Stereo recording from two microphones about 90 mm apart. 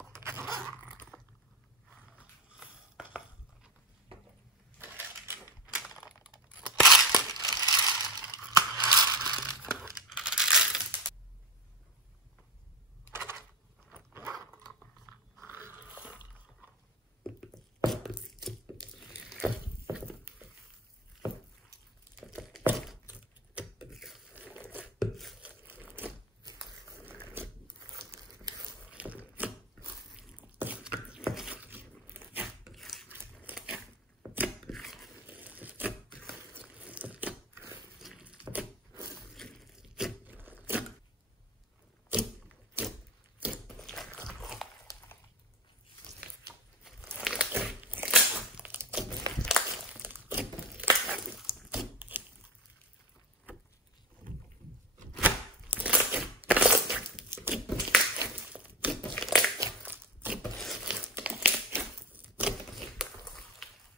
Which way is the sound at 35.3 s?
20° right (ahead or behind).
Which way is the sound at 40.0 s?
5° right (ahead or behind).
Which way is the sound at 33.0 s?
20° right (ahead or behind).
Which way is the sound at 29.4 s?
20° right (ahead or behind).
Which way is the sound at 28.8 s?
15° right (ahead or behind).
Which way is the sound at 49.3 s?
45° right (ahead or behind).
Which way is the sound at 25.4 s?
25° right (ahead or behind).